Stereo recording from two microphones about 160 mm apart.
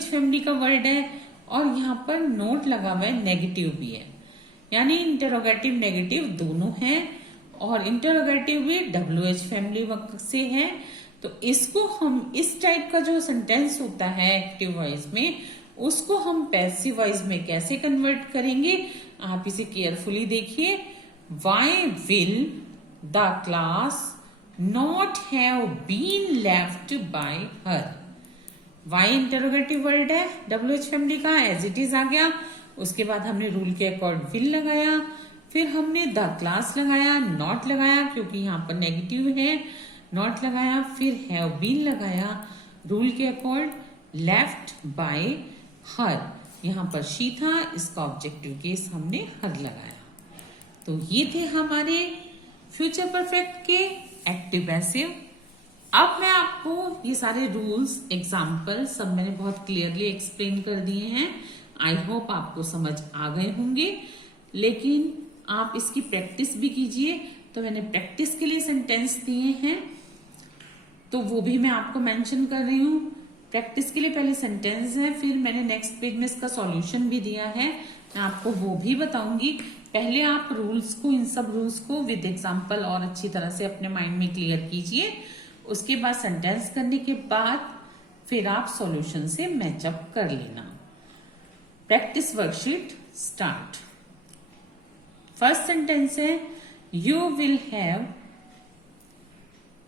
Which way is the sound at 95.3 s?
25° right (ahead or behind).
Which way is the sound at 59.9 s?
30° right (ahead or behind).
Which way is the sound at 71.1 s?
25° right (ahead or behind).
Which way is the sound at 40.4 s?
25° right (ahead or behind).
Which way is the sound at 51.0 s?
25° right (ahead or behind).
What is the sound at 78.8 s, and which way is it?
A woman's voice, 25° right (ahead or behind).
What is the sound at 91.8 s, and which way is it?
A woman's voice, 25° right (ahead or behind).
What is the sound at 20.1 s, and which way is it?
A woman's voice, 30° right (ahead or behind).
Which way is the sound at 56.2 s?
25° right (ahead or behind).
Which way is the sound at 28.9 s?
30° right (ahead or behind).